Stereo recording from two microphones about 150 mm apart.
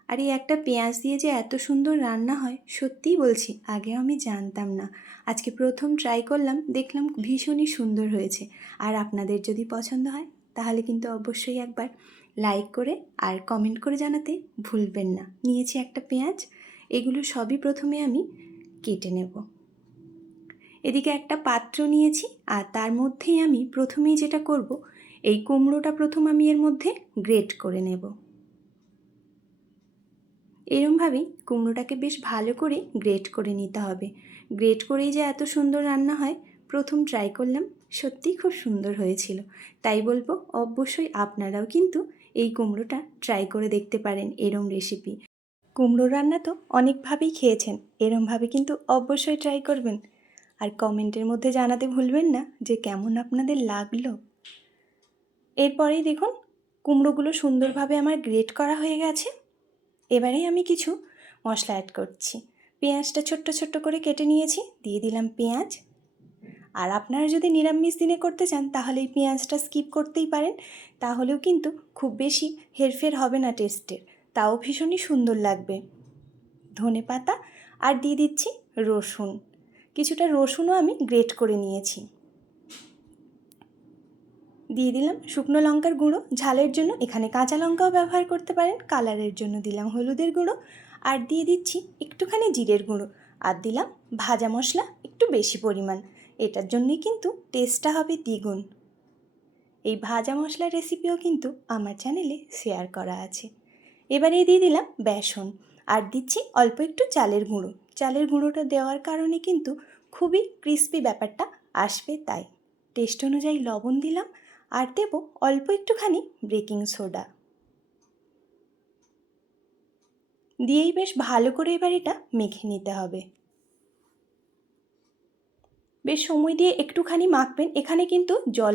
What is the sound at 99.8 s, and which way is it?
A woman's voice, 15° right (ahead or behind).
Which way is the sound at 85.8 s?
15° right (ahead or behind).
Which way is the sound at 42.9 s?
20° right (ahead or behind).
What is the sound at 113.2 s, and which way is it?
A woman's voice, 10° right (ahead or behind).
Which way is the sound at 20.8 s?
20° right (ahead or behind).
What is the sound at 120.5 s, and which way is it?
A woman's voice, 15° right (ahead or behind).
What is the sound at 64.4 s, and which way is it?
A woman's voice, 15° right (ahead or behind).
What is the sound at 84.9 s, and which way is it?
A woman's voice, 20° right (ahead or behind).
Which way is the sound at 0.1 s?
25° right (ahead or behind).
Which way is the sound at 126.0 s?
10° right (ahead or behind).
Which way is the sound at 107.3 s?
15° right (ahead or behind).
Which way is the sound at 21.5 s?
15° right (ahead or behind).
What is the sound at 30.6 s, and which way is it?
A woman's voice, 20° right (ahead or behind).